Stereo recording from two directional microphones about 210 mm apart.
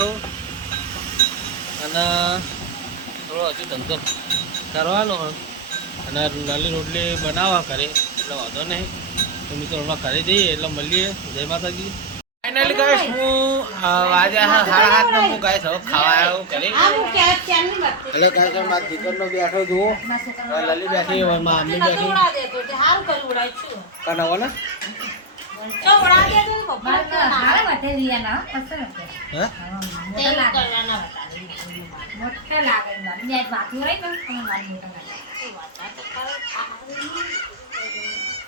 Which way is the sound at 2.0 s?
20° right (ahead or behind).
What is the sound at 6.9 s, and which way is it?
A man's voice, 5° left (ahead or behind).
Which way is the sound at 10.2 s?
5° left (ahead or behind).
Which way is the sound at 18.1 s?
55° left (ahead or behind).